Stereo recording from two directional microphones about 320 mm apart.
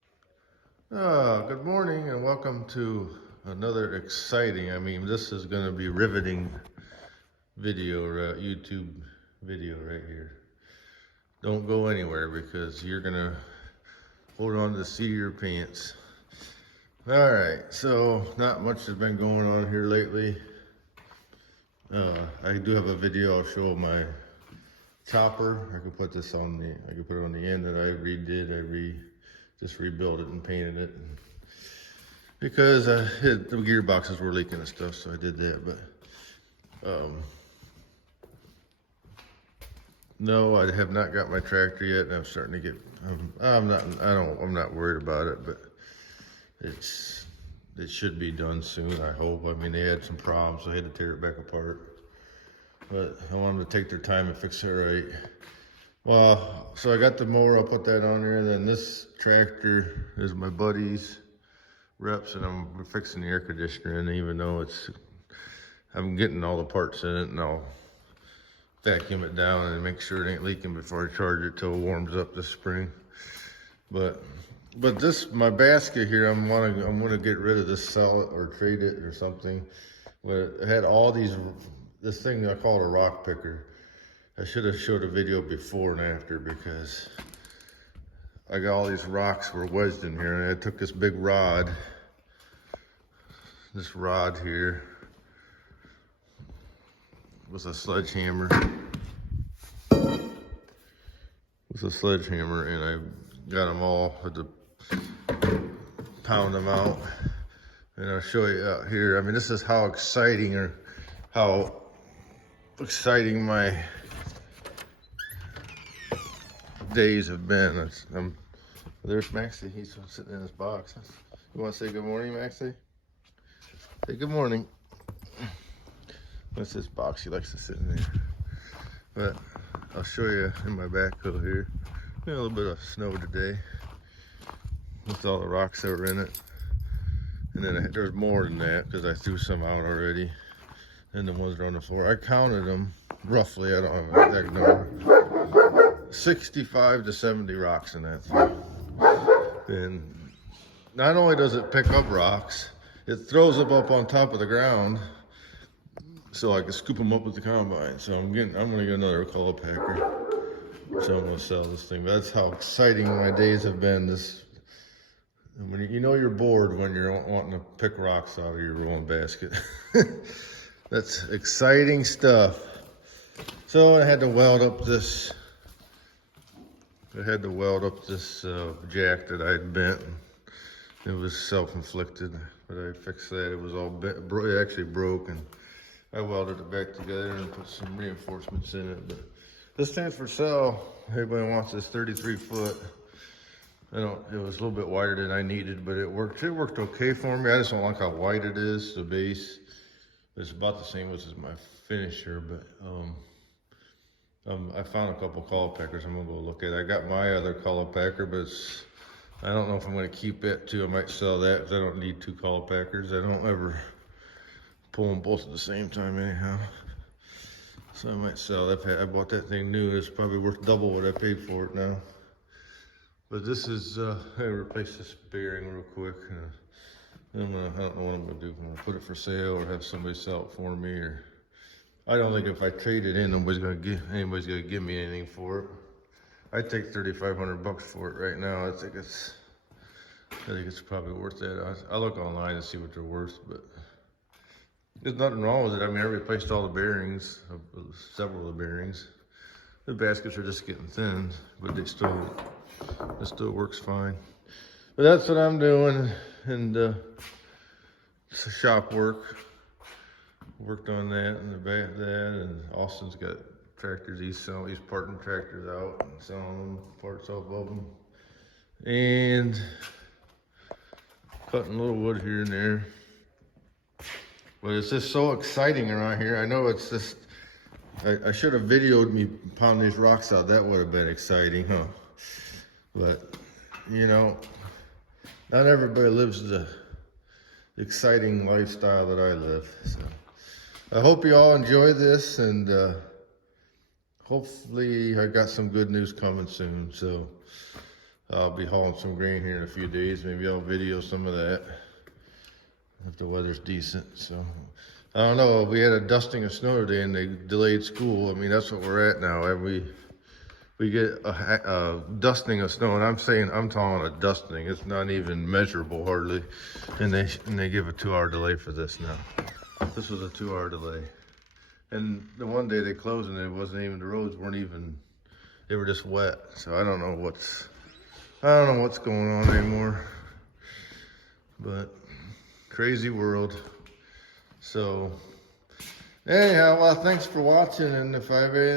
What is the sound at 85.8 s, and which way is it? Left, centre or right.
Speech, right.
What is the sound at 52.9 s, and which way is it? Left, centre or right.
A man's voice, right.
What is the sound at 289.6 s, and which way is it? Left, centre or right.
Speech, centre.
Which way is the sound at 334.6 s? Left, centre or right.
Centre.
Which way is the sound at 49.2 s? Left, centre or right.
Right.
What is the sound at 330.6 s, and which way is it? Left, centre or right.
Gasp, centre.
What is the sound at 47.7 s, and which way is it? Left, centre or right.
A man's voice, centre.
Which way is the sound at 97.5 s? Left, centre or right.
Centre.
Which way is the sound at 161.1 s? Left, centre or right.
Right.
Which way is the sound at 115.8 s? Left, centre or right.
Left.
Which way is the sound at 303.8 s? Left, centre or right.
Right.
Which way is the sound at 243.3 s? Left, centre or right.
Centre.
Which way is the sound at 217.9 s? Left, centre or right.
Centre.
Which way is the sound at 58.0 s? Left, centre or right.
Right.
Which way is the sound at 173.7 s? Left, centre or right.
Right.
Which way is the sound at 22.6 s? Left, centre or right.
Right.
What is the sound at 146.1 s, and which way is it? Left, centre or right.
A man's voice, centre.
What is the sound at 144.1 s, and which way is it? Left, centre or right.
Dog, right.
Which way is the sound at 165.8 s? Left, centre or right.
Right.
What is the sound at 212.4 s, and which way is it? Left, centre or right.
Speech, right.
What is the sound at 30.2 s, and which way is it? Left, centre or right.
Speech, right.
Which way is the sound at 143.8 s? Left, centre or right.
Right.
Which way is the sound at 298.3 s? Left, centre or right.
Right.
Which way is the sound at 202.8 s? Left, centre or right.
Right.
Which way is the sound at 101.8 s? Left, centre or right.
Centre.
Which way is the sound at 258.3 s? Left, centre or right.
Centre.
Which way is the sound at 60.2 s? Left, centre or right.
Centre.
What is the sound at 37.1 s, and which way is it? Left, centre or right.
Speech, centre.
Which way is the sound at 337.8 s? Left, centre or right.
Right.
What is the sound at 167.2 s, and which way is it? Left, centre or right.
Speech, right.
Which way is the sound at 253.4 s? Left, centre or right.
Centre.